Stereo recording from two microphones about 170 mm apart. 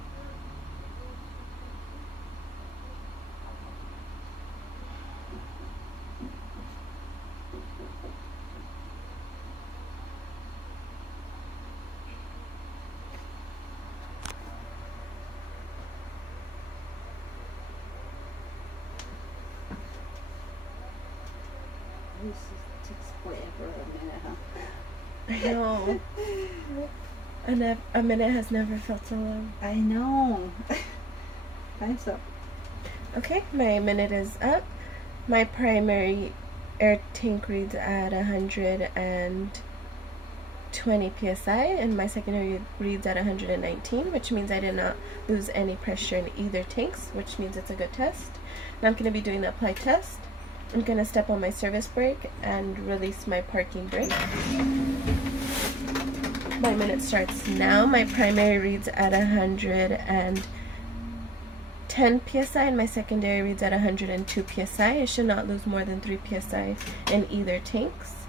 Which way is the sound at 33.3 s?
90° right.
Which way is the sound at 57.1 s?
90° right.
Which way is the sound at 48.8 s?
90° right.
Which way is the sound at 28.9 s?
70° right (ahead or behind).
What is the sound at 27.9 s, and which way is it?
Speech, 90° right.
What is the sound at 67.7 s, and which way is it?
A woman's voice, 90° right.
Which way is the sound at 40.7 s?
90° right.